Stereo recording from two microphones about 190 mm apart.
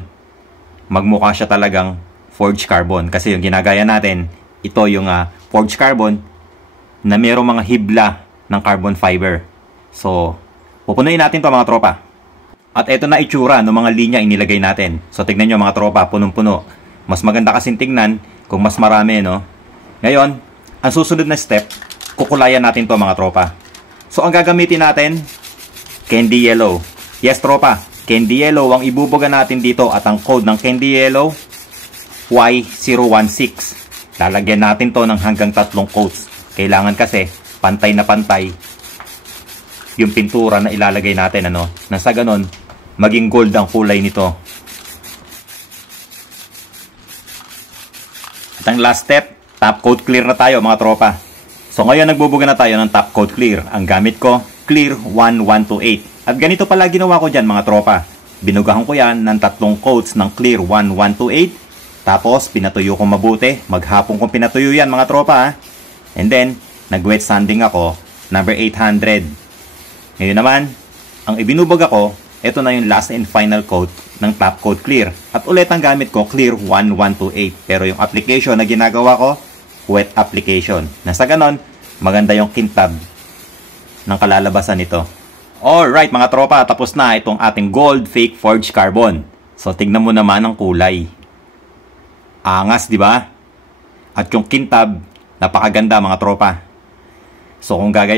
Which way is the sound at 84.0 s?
10° right (ahead or behind).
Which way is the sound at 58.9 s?
10° right (ahead or behind).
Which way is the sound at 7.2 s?
5° right (ahead or behind).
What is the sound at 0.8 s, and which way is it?
Speech, 5° right (ahead or behind).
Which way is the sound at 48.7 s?
Centre (ahead or behind).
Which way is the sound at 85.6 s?
Centre (ahead or behind).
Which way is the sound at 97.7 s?
5° right (ahead or behind).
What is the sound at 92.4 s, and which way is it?
Speech, 10° right (ahead or behind).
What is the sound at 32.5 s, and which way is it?
Speech, 5° right (ahead or behind).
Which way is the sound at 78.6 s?
15° right (ahead or behind).